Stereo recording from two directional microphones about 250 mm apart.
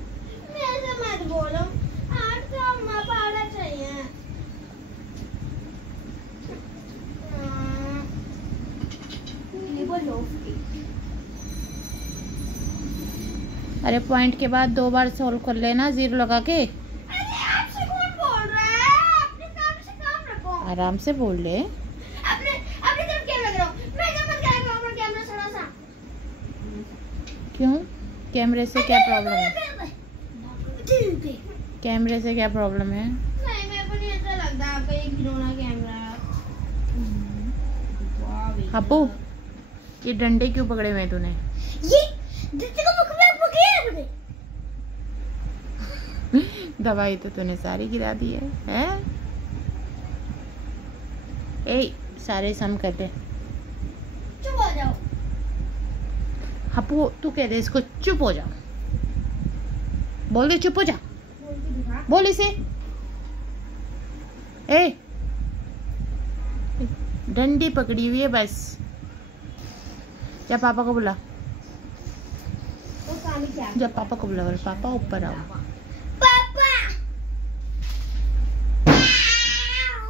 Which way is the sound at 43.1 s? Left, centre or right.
Centre.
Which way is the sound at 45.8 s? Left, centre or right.
Centre.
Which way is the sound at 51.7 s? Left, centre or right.
Centre.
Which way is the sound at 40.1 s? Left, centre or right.
Centre.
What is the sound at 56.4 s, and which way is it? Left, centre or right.
A woman's voice, centre.